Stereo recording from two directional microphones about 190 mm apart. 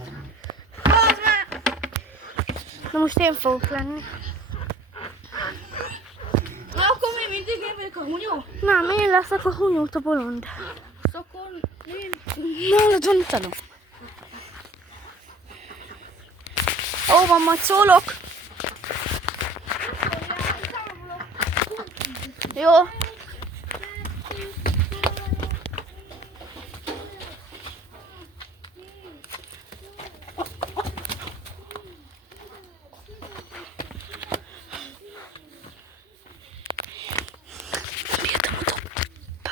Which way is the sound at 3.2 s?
10° right (ahead or behind).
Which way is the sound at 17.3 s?
10° right (ahead or behind).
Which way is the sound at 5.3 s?
20° left (ahead or behind).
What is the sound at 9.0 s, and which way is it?
Speech, 5° right (ahead or behind).